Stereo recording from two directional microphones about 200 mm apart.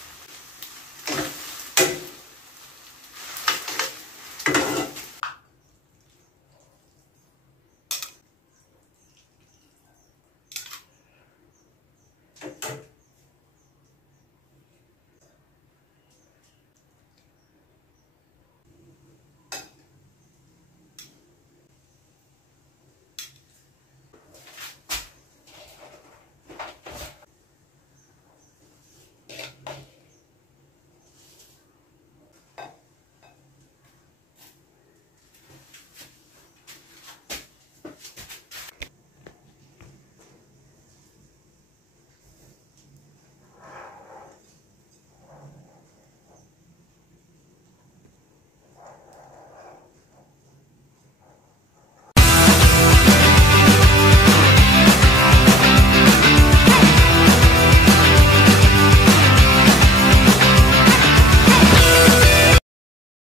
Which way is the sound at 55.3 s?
Centre (ahead or behind).